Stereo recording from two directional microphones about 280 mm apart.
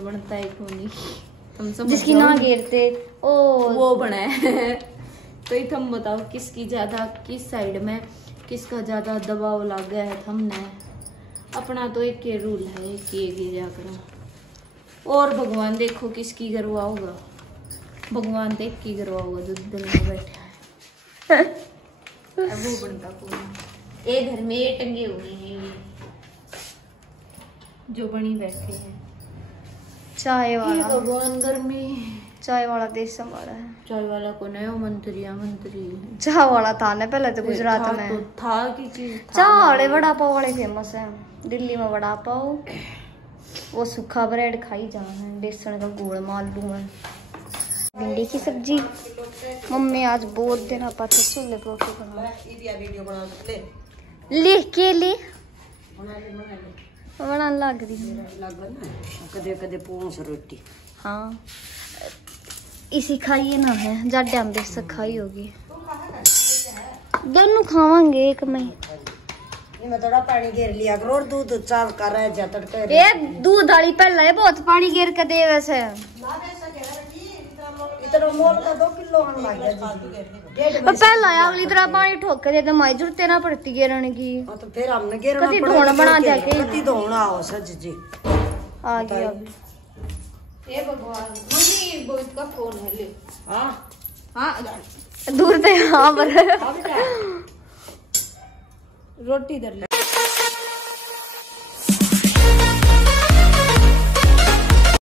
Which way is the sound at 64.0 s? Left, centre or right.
Centre.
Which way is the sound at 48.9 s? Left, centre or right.
Centre.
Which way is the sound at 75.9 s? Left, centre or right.
Centre.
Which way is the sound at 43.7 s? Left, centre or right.
Centre.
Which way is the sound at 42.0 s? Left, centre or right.
Centre.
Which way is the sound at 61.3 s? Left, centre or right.
Centre.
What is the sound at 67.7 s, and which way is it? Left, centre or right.
A woman's voice, centre.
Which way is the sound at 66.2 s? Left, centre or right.
Centre.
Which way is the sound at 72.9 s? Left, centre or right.
Centre.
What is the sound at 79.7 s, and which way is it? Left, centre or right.
A woman's voice, centre.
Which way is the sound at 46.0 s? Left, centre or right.
Centre.